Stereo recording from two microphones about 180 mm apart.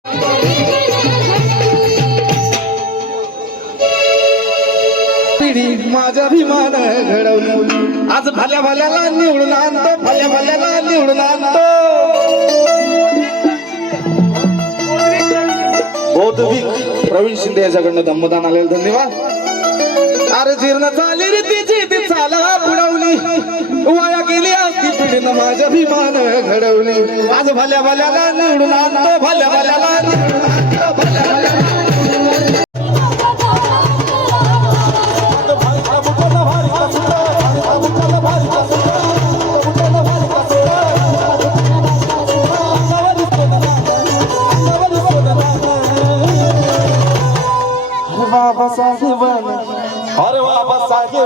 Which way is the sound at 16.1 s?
20° right (ahead or behind).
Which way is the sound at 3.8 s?
55° right (ahead or behind).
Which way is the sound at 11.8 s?
35° right (ahead or behind).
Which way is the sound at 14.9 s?
Centre (ahead or behind).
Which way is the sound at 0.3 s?
55° right (ahead or behind).